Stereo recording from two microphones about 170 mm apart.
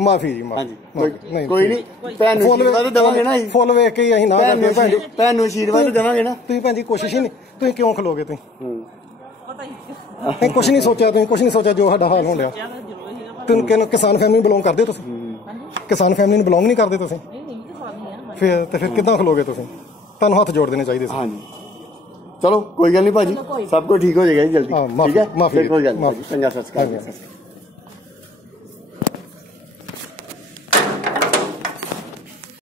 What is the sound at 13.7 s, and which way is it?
A man's voice, 80° left.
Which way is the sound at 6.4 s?
85° left.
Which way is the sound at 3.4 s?
90° left.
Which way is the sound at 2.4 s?
80° left.